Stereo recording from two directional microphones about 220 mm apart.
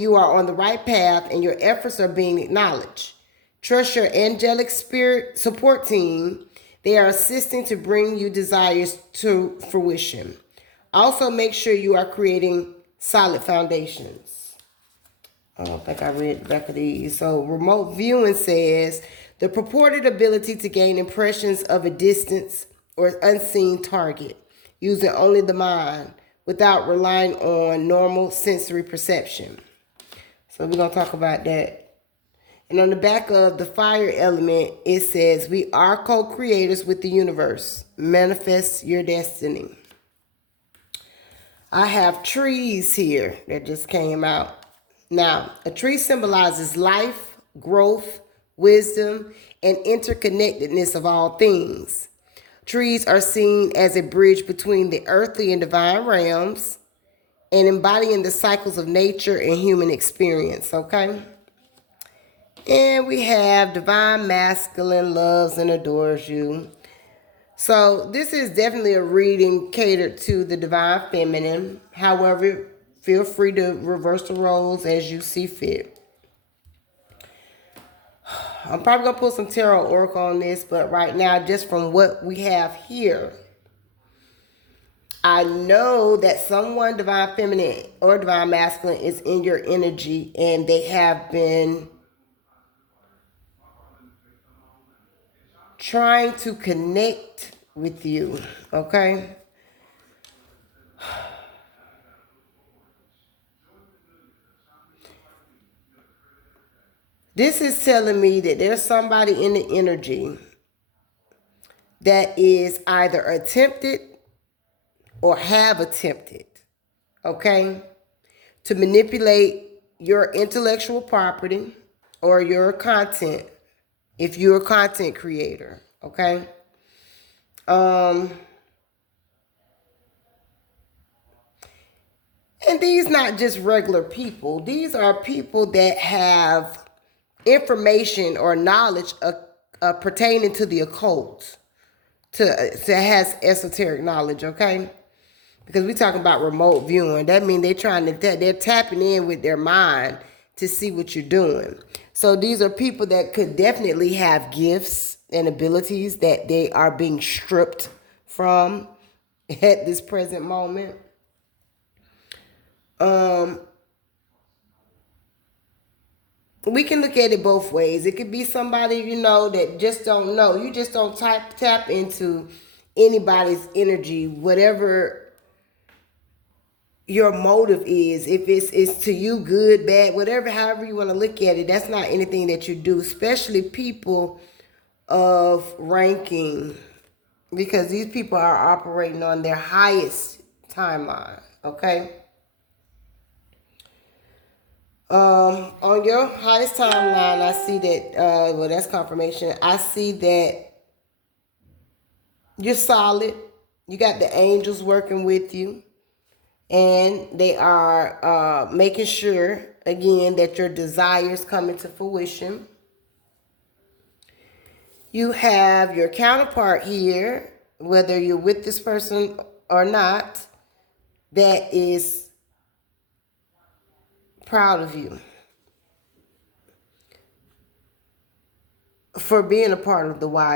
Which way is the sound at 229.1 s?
45° left (ahead or behind).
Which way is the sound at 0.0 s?
50° left (ahead or behind).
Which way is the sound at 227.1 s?
50° left (ahead or behind).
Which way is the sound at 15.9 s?
50° left (ahead or behind).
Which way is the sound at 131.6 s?
50° left (ahead or behind).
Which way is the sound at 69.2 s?
45° left (ahead or behind).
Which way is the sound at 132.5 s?
50° left (ahead or behind).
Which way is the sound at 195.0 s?
55° left (ahead or behind).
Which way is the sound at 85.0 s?
50° left (ahead or behind).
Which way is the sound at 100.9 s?
50° left (ahead or behind).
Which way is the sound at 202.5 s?
55° left (ahead or behind).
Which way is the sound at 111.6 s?
50° left (ahead or behind).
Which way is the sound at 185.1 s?
50° left (ahead or behind).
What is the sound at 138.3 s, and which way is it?
A woman's voice, 50° left (ahead or behind).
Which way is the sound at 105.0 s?
50° left (ahead or behind).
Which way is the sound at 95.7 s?
50° left (ahead or behind).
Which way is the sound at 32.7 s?
50° left (ahead or behind).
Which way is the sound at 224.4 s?
50° left (ahead or behind).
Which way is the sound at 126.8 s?
50° left (ahead or behind).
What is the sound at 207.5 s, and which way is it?
Speech, 50° left (ahead or behind).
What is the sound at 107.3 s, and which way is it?
A woman's voice, 50° left (ahead or behind).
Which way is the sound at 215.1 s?
55° left (ahead or behind).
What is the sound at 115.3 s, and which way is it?
Speech, 50° left (ahead or behind).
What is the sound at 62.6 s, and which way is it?
A woman's voice, 50° left (ahead or behind).